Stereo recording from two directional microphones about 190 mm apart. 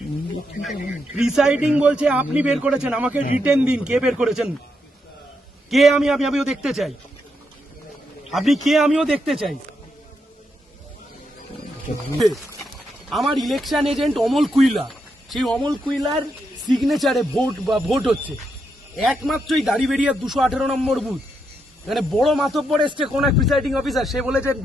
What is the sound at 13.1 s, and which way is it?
A man's voice, centre (ahead or behind).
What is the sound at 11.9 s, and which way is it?
Speech, 45° left (ahead or behind).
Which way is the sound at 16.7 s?
Centre (ahead or behind).